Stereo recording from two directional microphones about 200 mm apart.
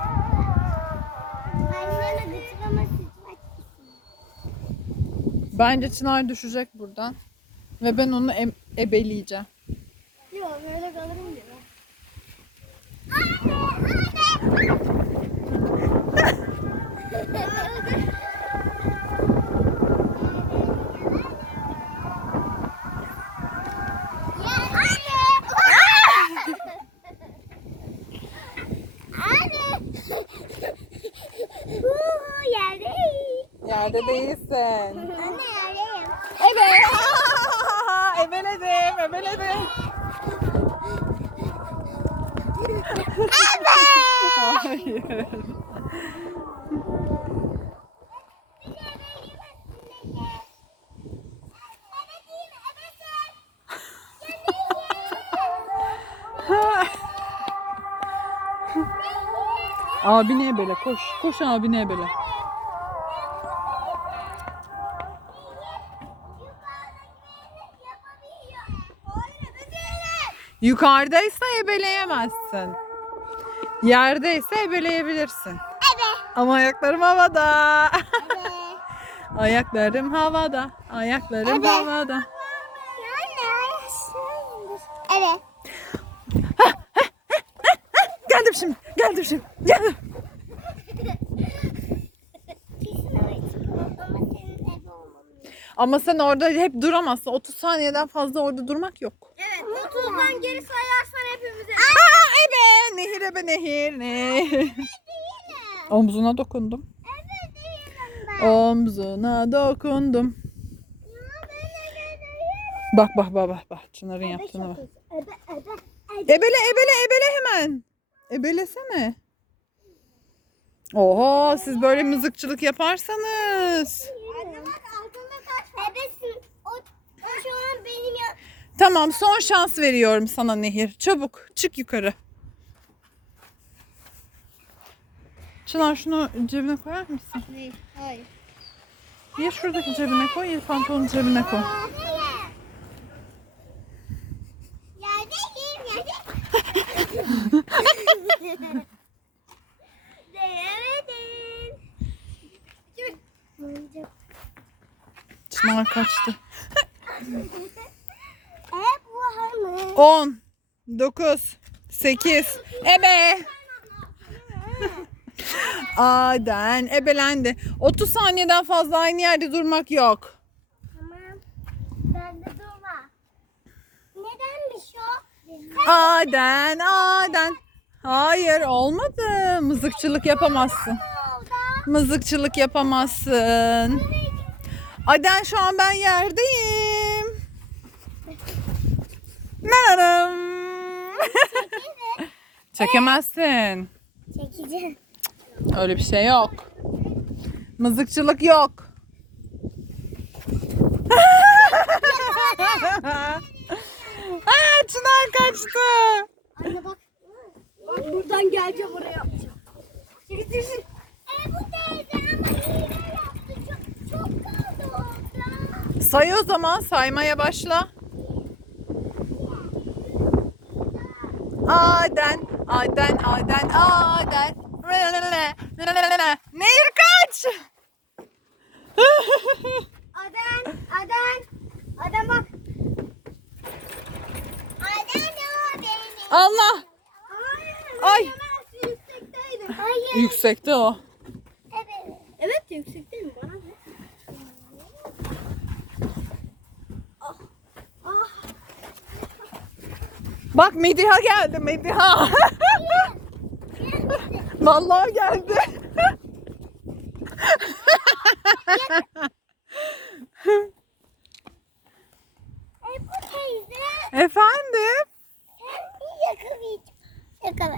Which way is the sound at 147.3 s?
25° right (ahead or behind).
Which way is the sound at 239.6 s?
10° right (ahead or behind).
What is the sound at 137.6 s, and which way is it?
Speech, 45° right (ahead or behind).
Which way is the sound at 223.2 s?
10° left (ahead or behind).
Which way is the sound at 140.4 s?
25° right (ahead or behind).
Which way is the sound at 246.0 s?
10° right (ahead or behind).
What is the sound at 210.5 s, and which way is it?
Dog, 65° right (ahead or behind).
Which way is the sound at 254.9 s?
10° left (ahead or behind).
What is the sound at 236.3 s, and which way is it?
Music, 25° right (ahead or behind).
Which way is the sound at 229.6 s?
35° right (ahead or behind).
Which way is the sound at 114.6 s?
20° left (ahead or behind).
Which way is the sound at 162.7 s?
30° right (ahead or behind).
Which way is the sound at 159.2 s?
20° right (ahead or behind).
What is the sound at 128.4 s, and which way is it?
Speech, 10° right (ahead or behind).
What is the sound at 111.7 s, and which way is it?
Child singing, 35° right (ahead or behind).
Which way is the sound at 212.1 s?
35° right (ahead or behind).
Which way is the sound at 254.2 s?
15° right (ahead or behind).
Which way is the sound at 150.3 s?
65° right (ahead or behind).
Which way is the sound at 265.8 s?
30° right (ahead or behind).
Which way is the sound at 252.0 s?
20° right (ahead or behind).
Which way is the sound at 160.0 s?
10° right (ahead or behind).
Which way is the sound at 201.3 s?
20° right (ahead or behind).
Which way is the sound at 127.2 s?
45° right (ahead or behind).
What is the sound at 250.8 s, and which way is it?
Speech, 20° right (ahead or behind).